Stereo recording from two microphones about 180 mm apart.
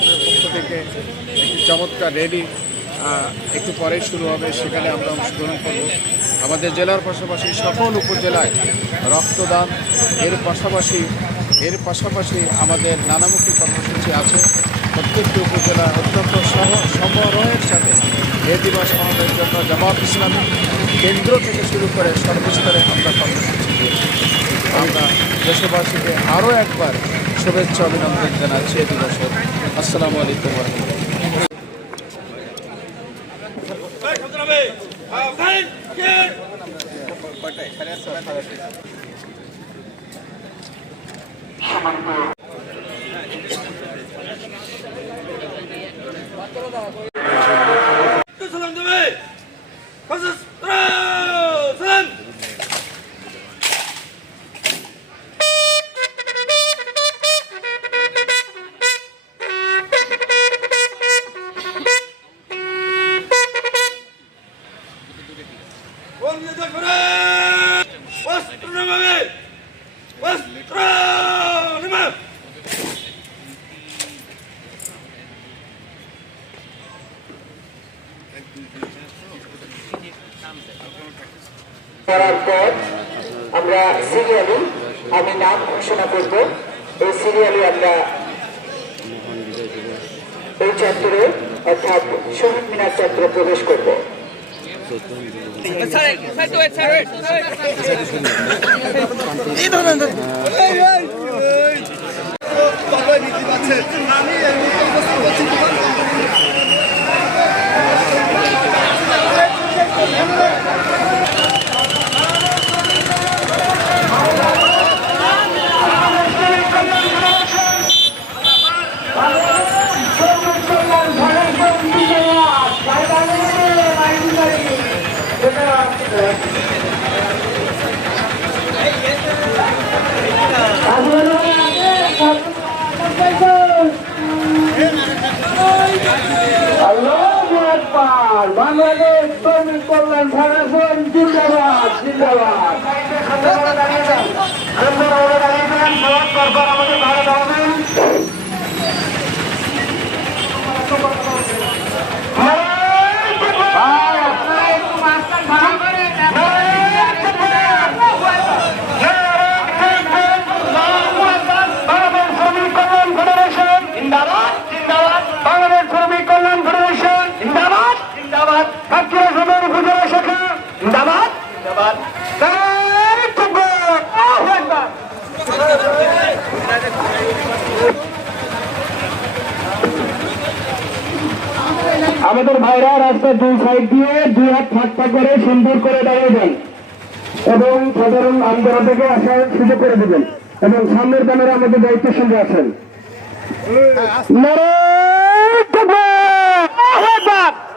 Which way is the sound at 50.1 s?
10° left (ahead or behind).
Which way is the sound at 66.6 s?
30° right (ahead or behind).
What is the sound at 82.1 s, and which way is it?
A man's voice, 55° left (ahead or behind).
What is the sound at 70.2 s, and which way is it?
Screaming, 15° left (ahead or behind).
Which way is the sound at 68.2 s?
15° left (ahead or behind).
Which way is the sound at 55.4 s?
90° left.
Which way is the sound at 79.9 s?
5° left (ahead or behind).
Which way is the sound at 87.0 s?
50° left (ahead or behind).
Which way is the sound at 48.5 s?
10° left (ahead or behind).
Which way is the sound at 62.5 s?
65° left (ahead or behind).